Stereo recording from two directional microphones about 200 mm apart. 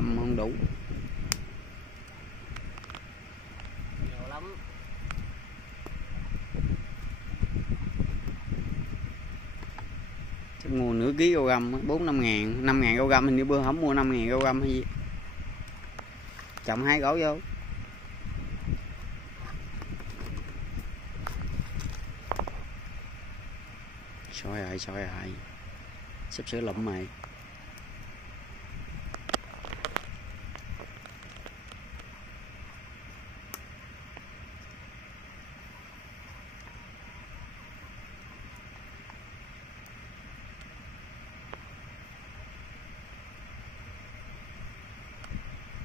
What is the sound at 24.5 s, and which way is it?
Speech, centre (ahead or behind).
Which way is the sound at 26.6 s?
25° left (ahead or behind).